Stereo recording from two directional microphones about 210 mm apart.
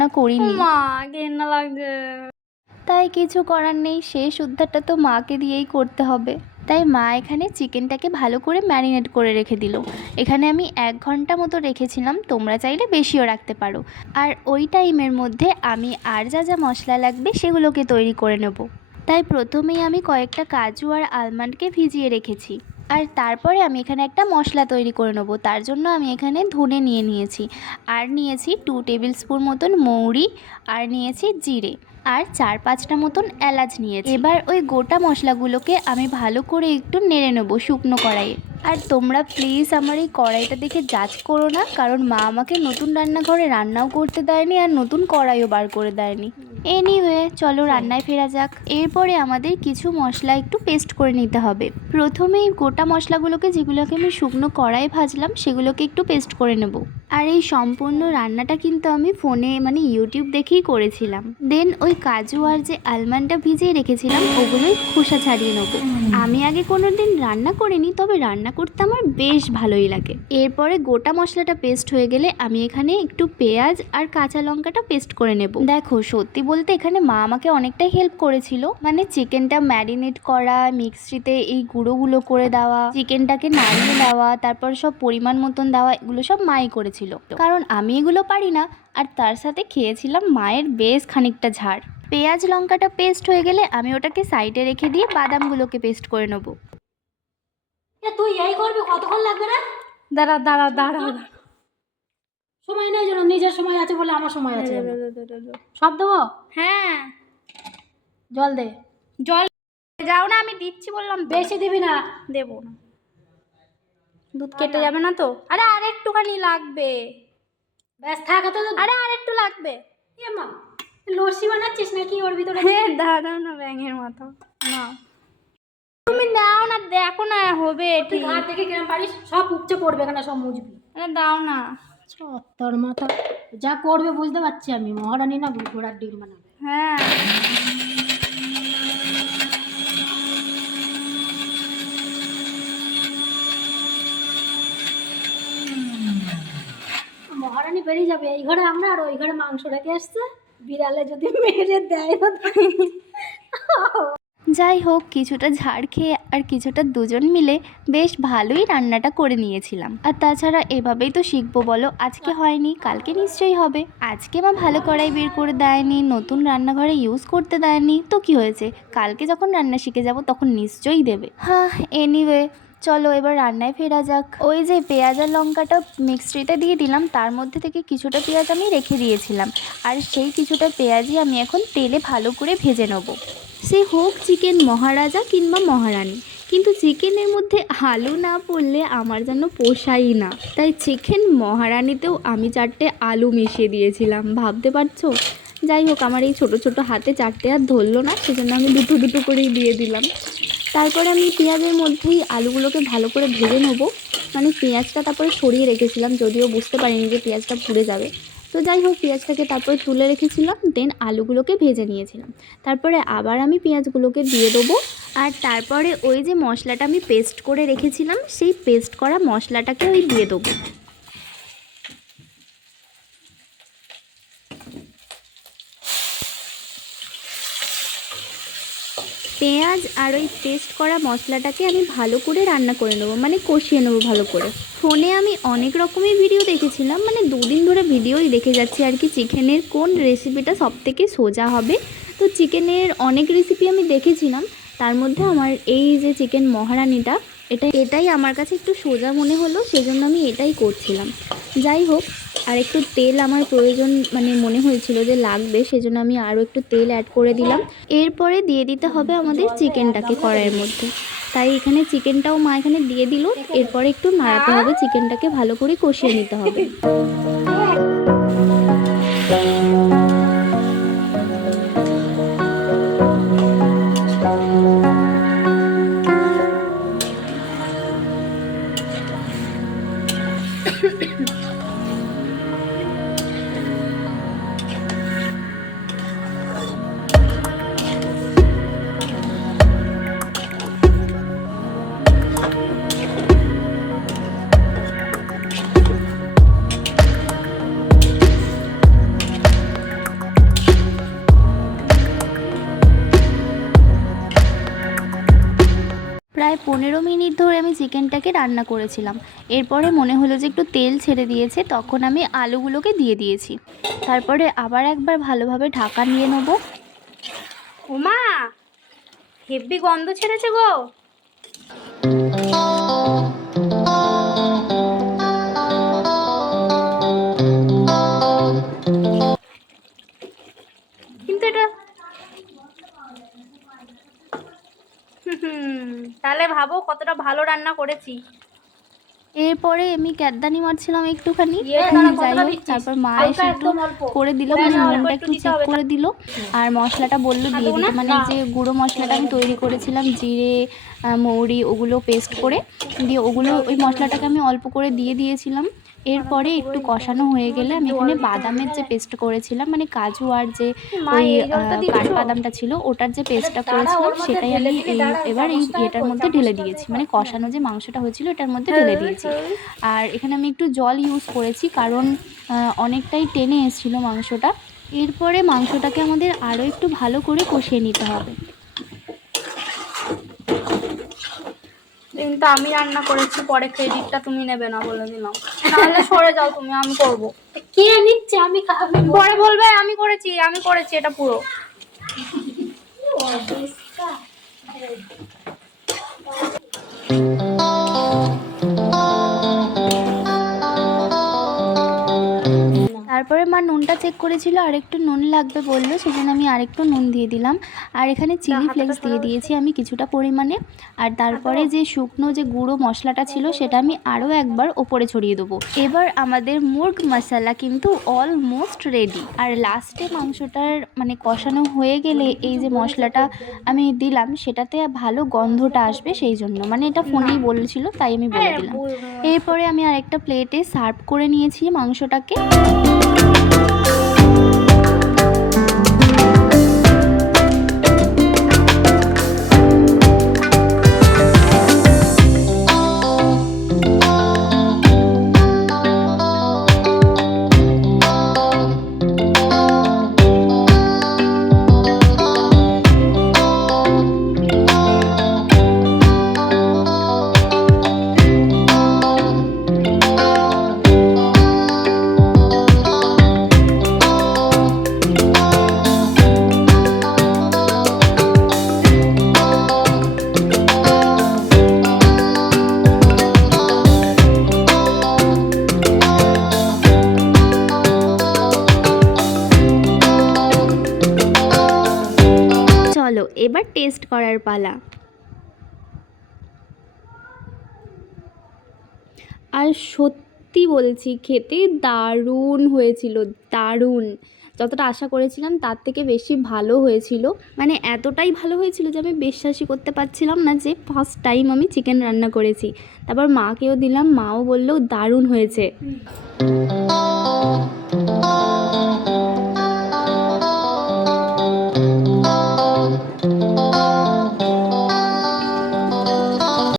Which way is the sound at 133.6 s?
25° right (ahead or behind).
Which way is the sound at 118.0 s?
Centre (ahead or behind).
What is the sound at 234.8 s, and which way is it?
Speech, 40° left (ahead or behind).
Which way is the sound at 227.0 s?
10° right (ahead or behind).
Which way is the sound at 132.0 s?
35° right (ahead or behind).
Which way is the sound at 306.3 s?
40° left (ahead or behind).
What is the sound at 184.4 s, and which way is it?
Frying, 25° left (ahead or behind).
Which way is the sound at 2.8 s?
35° left (ahead or behind).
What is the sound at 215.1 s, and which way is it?
Speech, 45° left (ahead or behind).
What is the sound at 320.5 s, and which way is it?
Speech, 5° left (ahead or behind).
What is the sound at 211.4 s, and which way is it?
A woman's voice, 20° left (ahead or behind).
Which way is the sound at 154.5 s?
35° left (ahead or behind).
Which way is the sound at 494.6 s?
25° left (ahead or behind).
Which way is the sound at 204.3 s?
20° left (ahead or behind).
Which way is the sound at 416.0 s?
40° left (ahead or behind).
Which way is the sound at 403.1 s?
40° left (ahead or behind).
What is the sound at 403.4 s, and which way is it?
A woman's voice, 30° left (ahead or behind).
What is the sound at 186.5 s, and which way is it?
Speech, 30° left (ahead or behind).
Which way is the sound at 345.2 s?
10° left (ahead or behind).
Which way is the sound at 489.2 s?
30° left (ahead or behind).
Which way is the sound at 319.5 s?
5° left (ahead or behind).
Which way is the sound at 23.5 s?
40° left (ahead or behind).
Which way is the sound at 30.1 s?
40° left (ahead or behind).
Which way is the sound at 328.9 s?
Centre (ahead or behind).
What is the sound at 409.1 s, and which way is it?
A woman's voice, 30° left (ahead or behind).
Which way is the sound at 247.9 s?
40° left (ahead or behind).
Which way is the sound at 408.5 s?
10° left (ahead or behind).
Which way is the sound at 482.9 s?
40° left (ahead or behind).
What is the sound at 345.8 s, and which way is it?
Speech, 30° left (ahead or behind).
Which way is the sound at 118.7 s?
15° left (ahead or behind).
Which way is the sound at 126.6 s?
5° left (ahead or behind).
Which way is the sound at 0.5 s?
10° right (ahead or behind).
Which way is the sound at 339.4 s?
45° left (ahead or behind).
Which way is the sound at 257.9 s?
40° left (ahead or behind).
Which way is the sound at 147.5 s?
35° right (ahead or behind).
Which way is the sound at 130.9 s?
25° left (ahead or behind).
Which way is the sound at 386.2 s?
10° left (ahead or behind).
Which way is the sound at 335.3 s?
5° left (ahead or behind).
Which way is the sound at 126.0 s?
10° left (ahead or behind).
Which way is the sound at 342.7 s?
35° left (ahead or behind).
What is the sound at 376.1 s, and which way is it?
Speech, 35° left (ahead or behind).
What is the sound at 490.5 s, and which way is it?
A woman's voice, 25° left (ahead or behind).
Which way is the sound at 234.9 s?
35° left (ahead or behind).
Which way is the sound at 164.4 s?
35° left (ahead or behind).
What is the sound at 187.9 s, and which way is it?
Speech, 35° left (ahead or behind).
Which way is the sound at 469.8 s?
Centre (ahead or behind).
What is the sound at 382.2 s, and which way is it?
A woman's voice, 10° left (ahead or behind).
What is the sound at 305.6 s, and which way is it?
Music, centre (ahead or behind).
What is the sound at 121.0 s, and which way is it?
A woman's voice, 10° left (ahead or behind).